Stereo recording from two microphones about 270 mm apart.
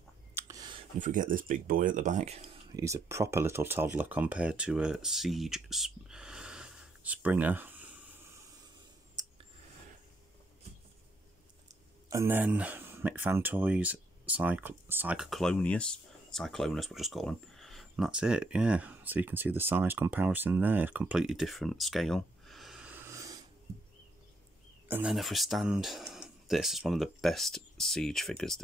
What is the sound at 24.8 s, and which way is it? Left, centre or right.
Speech, centre.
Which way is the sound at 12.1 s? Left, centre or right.
Centre.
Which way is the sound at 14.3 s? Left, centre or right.
Centre.